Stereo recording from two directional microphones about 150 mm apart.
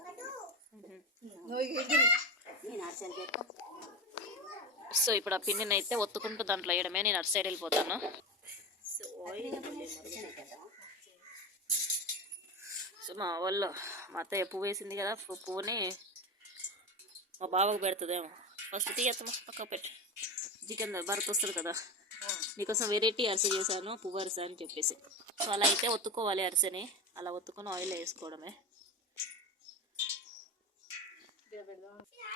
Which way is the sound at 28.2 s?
25° right (ahead or behind).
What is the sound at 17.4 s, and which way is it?
Speech, 50° right (ahead or behind).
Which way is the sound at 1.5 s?
90° right.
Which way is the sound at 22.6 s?
20° right (ahead or behind).